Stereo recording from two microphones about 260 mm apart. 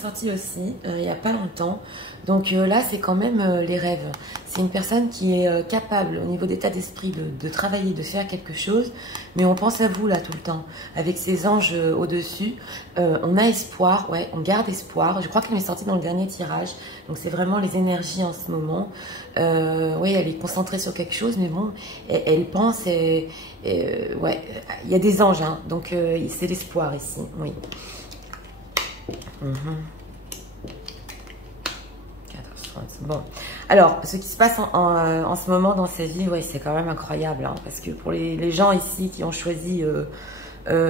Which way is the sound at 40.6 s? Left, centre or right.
Centre.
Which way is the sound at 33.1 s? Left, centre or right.
Centre.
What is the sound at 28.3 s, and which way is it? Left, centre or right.
Dishes, centre.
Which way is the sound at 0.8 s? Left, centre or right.
Centre.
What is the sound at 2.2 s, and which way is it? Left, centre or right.
Speech, centre.